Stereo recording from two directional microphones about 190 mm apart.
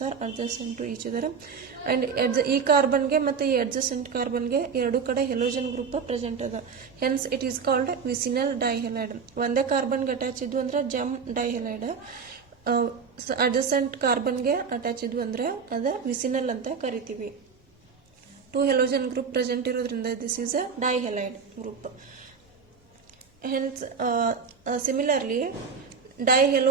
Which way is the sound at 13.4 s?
50° right (ahead or behind).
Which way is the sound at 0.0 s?
40° right (ahead or behind).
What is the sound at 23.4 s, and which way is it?
A woman's voice, 50° right (ahead or behind).